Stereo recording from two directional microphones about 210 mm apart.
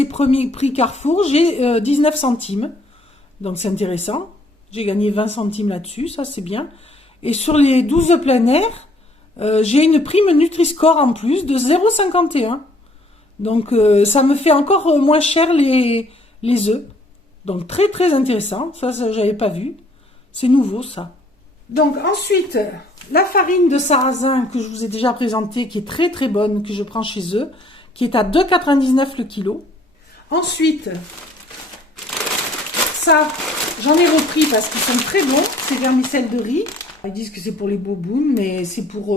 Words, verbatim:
Les premiers prix Carrefour, j'ai euh, dix-neuf centimes. Donc c'est intéressant. J'ai gagné vingt centimes là-dessus, ça c'est bien. Et sur les douze plein air, euh, j'ai une prime Nutri-Score en plus de zéro virgule cinquante et un. Donc euh, ça me fait encore moins cher les, les œufs. Donc très très intéressant, ça, ça j'avais pas vu. C'est nouveau ça. Donc ensuite, la farine de sarrasin que je vous ai déjà présentée, qui est très très bonne, que je prends chez eux, qui est à deux euros quatre-vingt-dix-neuf le kilo. Ensuite, ça, j'en ai repris parce qu'ils sont très bons, ces vermicelles de riz. Ils disent que c'est pour les bobounes, mais c'est pour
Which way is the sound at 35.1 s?
50° left (ahead or behind).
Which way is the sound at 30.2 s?
55° left (ahead or behind).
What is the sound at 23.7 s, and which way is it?
A woman's voice, 30° left (ahead or behind).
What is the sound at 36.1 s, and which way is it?
Speech, 35° left (ahead or behind).